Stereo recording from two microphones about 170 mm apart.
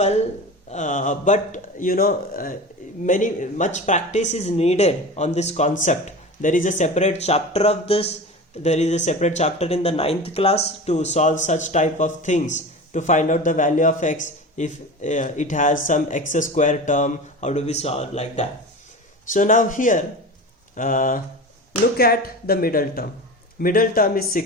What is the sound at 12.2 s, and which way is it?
A man's voice, 45° left (ahead or behind).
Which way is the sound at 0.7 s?
45° left (ahead or behind).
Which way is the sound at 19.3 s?
50° left (ahead or behind).